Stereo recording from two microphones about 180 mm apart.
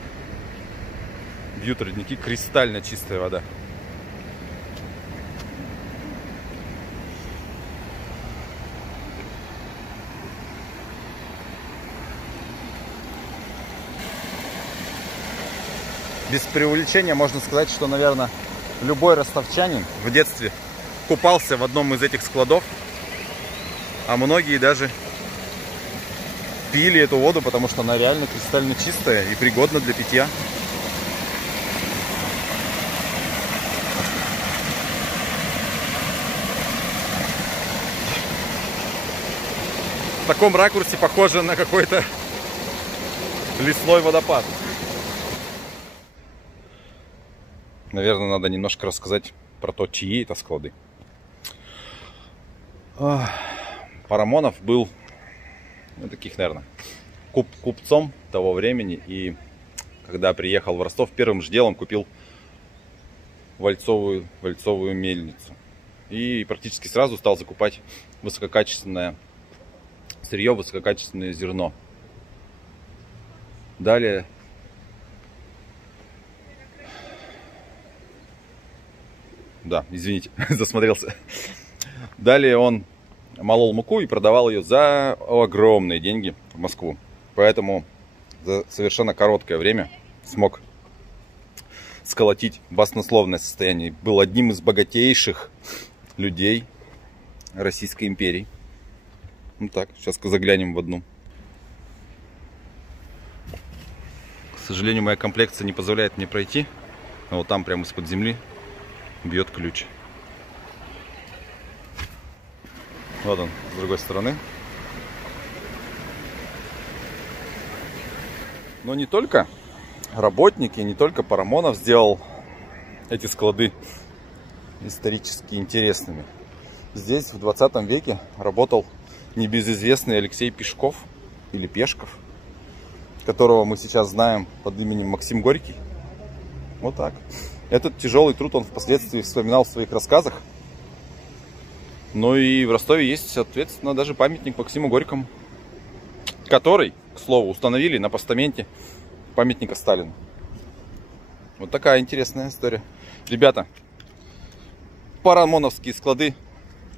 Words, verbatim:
Бьют родники, кристально чистая вода. Без преувеличения можно сказать, что, наверное, любой ростовчанин в детстве купался в одном из этих складов, а многие даже пили эту воду, потому что она реально кристально чистая и пригодна для питья. В таком ракурсе похоже на какой-то лесной водопад. Наверное, надо немножко рассказать про то, чьи это склады. Парамонов был, ну, таких, наверное, куп купцом того времени. И когда приехал в Ростов, первым же делом купил вальцовую, вальцовую мельницу. И практически сразу стал закупать высококачественное сырье, высококачественное зерно. Далее Да, извините, засмотрелся. Далее он молол муку и продавал ее за огромные деньги в Москву. Поэтому за совершенно короткое время смог сколотить баснословное состояние. Был одним из богатейших людей Российской империи. Ну так, сейчас заглянем в одну. К сожалению, моя комплекция не позволяет мне пройти. Но вот там прямо из-под земли бьет ключ. Вот он, с другой стороны. Но не только работники, не только Парамонов сделал эти склады исторически интересными. Здесь в двадцатом веке работал небезызвестный Алексей Пешков или Пешков, которого мы сейчас знаем под именем Максим Горький. Вот так. Этот тяжелый труд он впоследствии вспоминал в своих рассказах. Ну и в Ростове есть, соответственно, даже памятник Максиму Горькому, который, к слову, установили на постаменте памятника Сталину. Вот такая интересная история. Ребята, парамоновские склады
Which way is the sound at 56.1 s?
5° left (ahead or behind).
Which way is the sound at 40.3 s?
10° right (ahead or behind).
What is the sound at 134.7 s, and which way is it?
A man's voice, 20° left (ahead or behind).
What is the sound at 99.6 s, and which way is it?
Speech, 10° left (ahead or behind).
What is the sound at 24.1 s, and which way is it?
Speech, 10° left (ahead or behind).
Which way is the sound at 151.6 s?
10° left (ahead or behind).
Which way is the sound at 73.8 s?
10° left (ahead or behind).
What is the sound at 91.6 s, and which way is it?
Speech, 15° left (ahead or behind).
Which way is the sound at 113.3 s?
10° left (ahead or behind).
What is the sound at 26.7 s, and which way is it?
Speech, 15° left (ahead or behind).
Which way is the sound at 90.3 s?
15° left (ahead or behind).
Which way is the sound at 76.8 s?
5° left (ahead or behind).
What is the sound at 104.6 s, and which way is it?
Speech, 30° left (ahead or behind).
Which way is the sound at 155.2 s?
5° left (ahead or behind).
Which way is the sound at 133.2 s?
15° left (ahead or behind).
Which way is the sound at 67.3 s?
5° left (ahead or behind).